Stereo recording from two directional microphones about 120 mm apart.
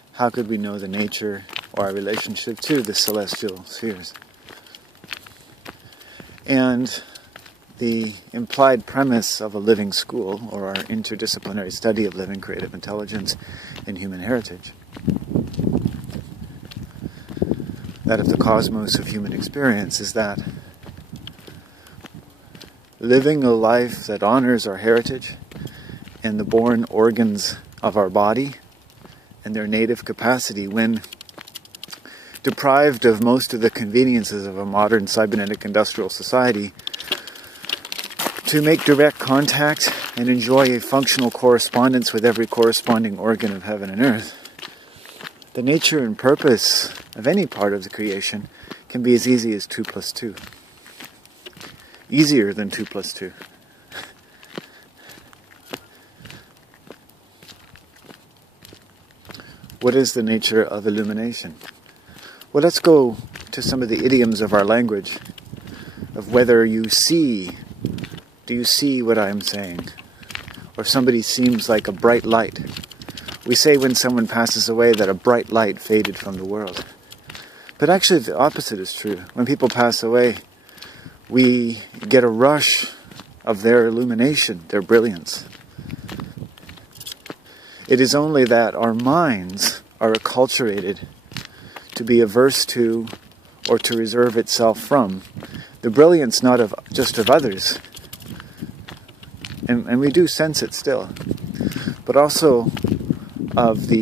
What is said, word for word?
how could we know the nature or our relationship to the celestial spheres? And the implied premise of a living school, or our interdisciplinary study of living creative intelligence and human heritage, that of the cosmos of human experience, is that living a life that honors our heritage and the born organs of our body and their native capacity, when deprived of most of the conveniences of a modern cybernetic industrial society, to make direct contact and enjoy a functional correspondence with every corresponding organ of heaven and earth. The nature and purpose of any part of the creation can be as easy as two plus two. Easier than two plus two. What is the nature of illumination? Well, let's go to some of the idioms of our language, of whether you see, do you see what I'm saying? Or somebody seems like a bright light. We say when someone passes away that a bright light faded from the world. But actually the opposite is true. When people pass away, we get a rush of their illumination, their brilliance. It is only that our minds are acculturated to be averse to, or to reserve itself from, the brilliance not of just of others, and, and we do sense it still, but also of the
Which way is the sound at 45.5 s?
45° right (ahead or behind).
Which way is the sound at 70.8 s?
30° right (ahead or behind).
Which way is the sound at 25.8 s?
30° right (ahead or behind).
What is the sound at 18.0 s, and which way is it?
Speech, 30° right (ahead or behind).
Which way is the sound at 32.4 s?
30° right (ahead or behind).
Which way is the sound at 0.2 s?
40° right (ahead or behind).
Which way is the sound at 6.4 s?
35° right (ahead or behind).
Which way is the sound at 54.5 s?
Centre (ahead or behind).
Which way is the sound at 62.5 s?
30° right (ahead or behind).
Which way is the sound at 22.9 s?
30° right (ahead or behind).